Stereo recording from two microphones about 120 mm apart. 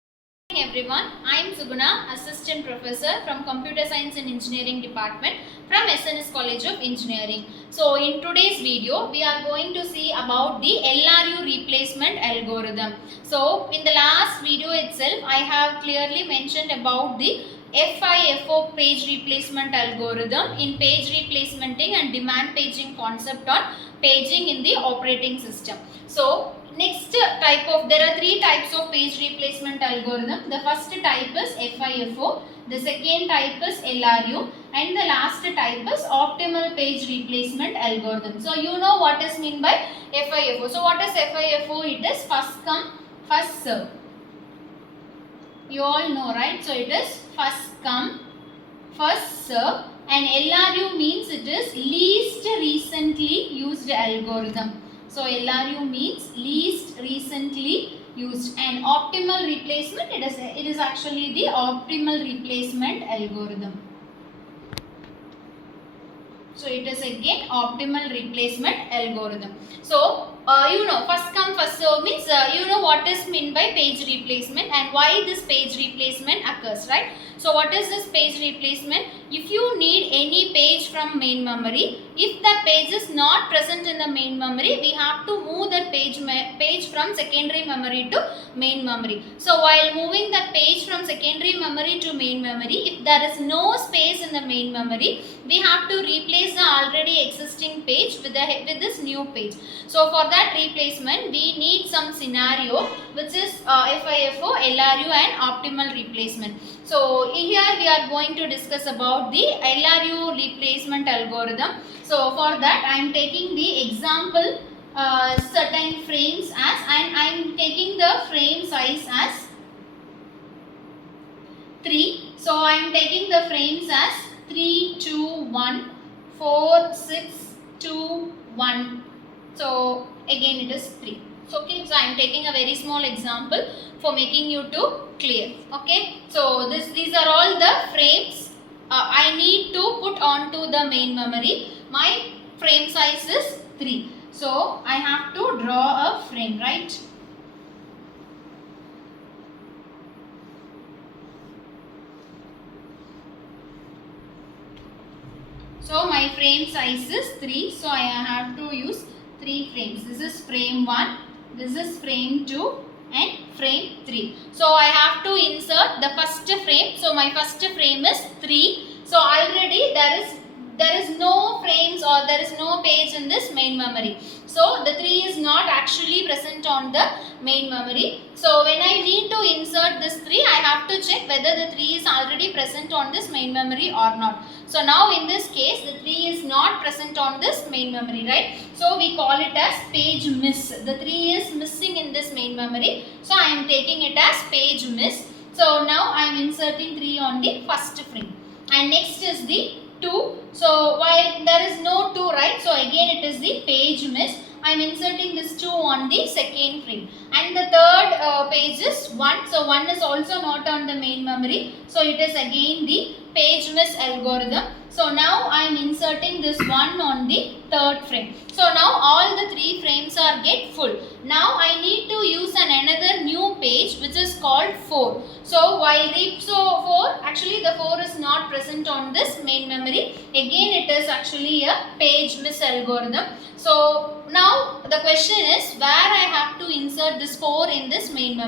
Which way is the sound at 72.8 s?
50° right (ahead or behind).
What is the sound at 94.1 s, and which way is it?
A woman's voice, 40° right (ahead or behind).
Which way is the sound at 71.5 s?
50° right (ahead or behind).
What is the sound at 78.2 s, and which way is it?
A woman's voice, 45° right (ahead or behind).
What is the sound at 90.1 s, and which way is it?
A woman's voice, 40° right (ahead or behind).